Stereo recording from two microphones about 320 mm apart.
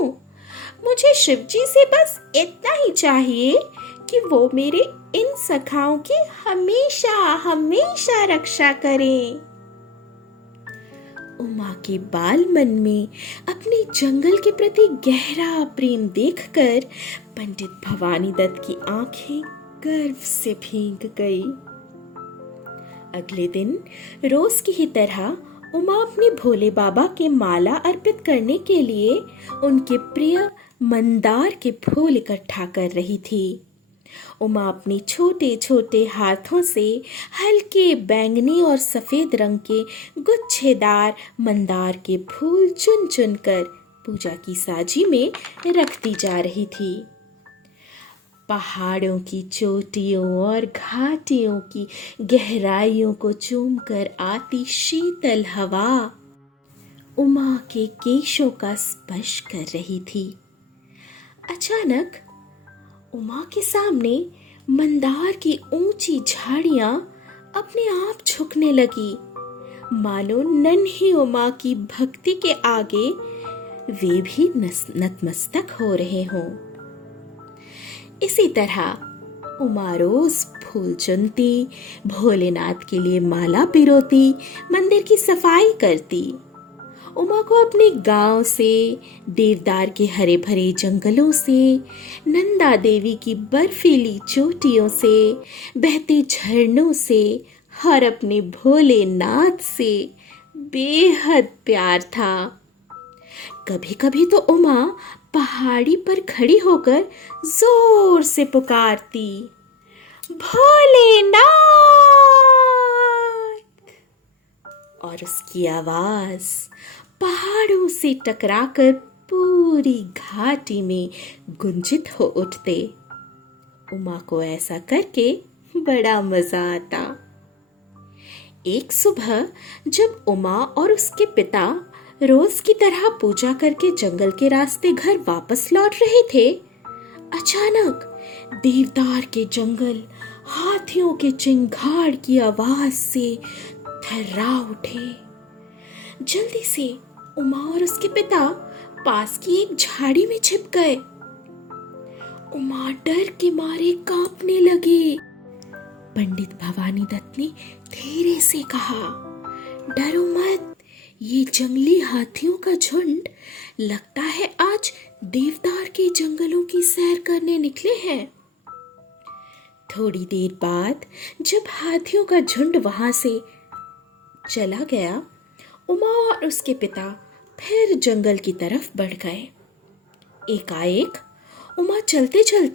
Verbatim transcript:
मुझे शिवजी से बस इतना ही चाहिए कि वो मेरे इन सखाओं की हमेशा हमेशा रक्षा करें। उमा के बाल मन में अपने जंगल के प्रति गहरा प्रेम देखकर पंडित भवानी दत्त की आंखें गर्व से भीग गई। अगले दिन रोज की ही तरह उमा अपने भोले बाबा के माला अर्पित करने के लिए उनके प्रिय मंदार के फूल इकट्ठा कर रही थी। उमा अपने छोटे छोटे हाथों से हल्के बैंगनी और सफेद रंग के गुच्छेदार मंदार के फूल चुन चुन कर पूजा की साजी में रखती जा रही थी। पहाड़ों की चोटियों और घाटियों की गहराइयों को चूमकर आती शीतल हवा उमा के केशों का स्पर्श कर रही थी। अचानक उमा के सामने मंदार की ऊंची झाड़ियां अपने आप झुकने लगी, मानो नन्ही उमा की भक्ति के आगे वे भी नतमस्तक हो रहे हों। इसी तरह उमा रोज फूल चुनती, भोलेनाथ के लिए माला पिरोती, मंदिर की सफाई करती। उमा को अपने गांव से, देवदार के हरे भरे जंगलों से, नंदा देवी की बर्फीली चोटियों से, बहते झरनों से और अपने भोलेनाथ से बेहद प्यार था। कभी कभी तो उमा पहाड़ी पर खड़ी होकर जोर से पुकारती, भोलेनाथ, और उसकी आवाज पहाड़ों से टकराकर पूरी घाटी में गुंजित हो उठते। उमा को ऐसा करके बड़ा मजा आता। एक सुबह जब उमा और उसके पिता रोज की तरह पूजा करके जंगल के रास्ते घर वापस लौट रहे थे, अचानक देवदार के जंगल हाथियों के चिंगाड़ की आवाज से थर्रा उठे। जल्दी से उमा और उसके पिता पास की एक झाड़ी में छिप गए। उमा डर के मारे कांपने लगे। पंडित भवानी दत्त ने धीरे से कहा, डरो मत, ये जंगली हाथियों का झुंड लगता है आज देवदार के जंगलों की सैर करने निकले हैं। थोड़ी देर बाद जब हाथियों का झुंड वहां से चला गया, उमा और उसके पिता फिर जंगल की तरफ बढ़ गए। एकाएक उमा चलते चलते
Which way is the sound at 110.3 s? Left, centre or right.
Centre.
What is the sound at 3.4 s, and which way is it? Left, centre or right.
Speech, centre.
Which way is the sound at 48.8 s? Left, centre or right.
Left.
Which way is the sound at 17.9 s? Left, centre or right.
Left.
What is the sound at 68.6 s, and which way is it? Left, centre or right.
Speech, left.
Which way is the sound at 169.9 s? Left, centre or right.
Left.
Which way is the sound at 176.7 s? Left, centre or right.
Left.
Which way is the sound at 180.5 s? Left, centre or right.
Left.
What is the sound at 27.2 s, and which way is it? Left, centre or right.
Speech, left.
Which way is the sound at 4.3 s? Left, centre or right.
Left.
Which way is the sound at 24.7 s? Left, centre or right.
Left.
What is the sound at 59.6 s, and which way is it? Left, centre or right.
Speech, centre.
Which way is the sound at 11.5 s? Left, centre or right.
Left.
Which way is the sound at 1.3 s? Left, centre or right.
Left.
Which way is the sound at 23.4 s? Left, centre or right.
Left.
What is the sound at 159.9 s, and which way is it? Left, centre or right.
Music, left.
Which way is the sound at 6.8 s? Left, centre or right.
Centre.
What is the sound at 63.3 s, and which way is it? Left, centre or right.
Speech, left.